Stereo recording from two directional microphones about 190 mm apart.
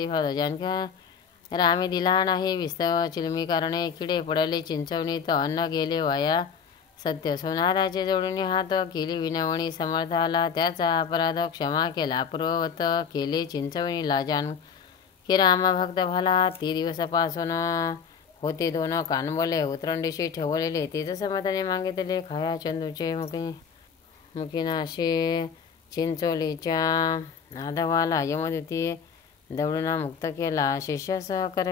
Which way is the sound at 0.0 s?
20° left (ahead or behind).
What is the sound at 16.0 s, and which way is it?
A woman's voice, 25° left (ahead or behind).